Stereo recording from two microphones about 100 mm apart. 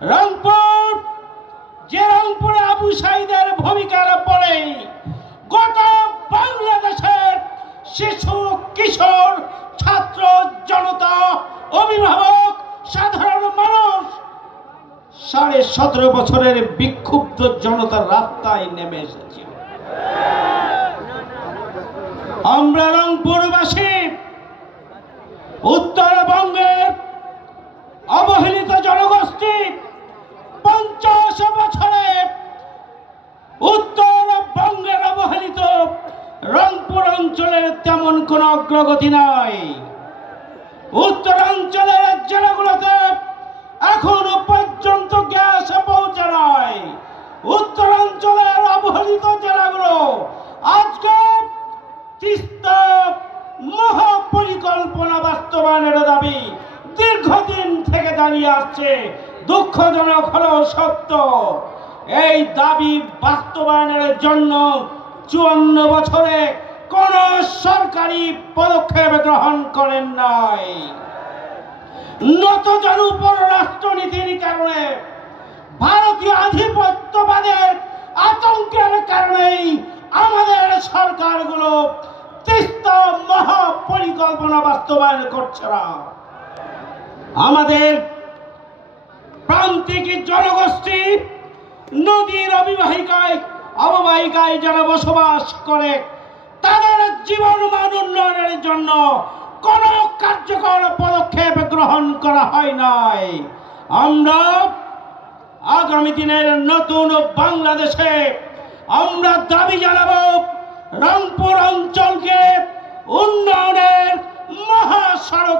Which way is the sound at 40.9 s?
50° left (ahead or behind).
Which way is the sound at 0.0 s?
55° left (ahead or behind).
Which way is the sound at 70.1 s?
55° left (ahead or behind).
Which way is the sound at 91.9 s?
75° left (ahead or behind).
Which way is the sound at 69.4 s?
50° left (ahead or behind).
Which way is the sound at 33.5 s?
55° left (ahead or behind).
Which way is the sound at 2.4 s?
60° left (ahead or behind).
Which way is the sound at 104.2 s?
55° left (ahead or behind).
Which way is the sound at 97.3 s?
60° left (ahead or behind).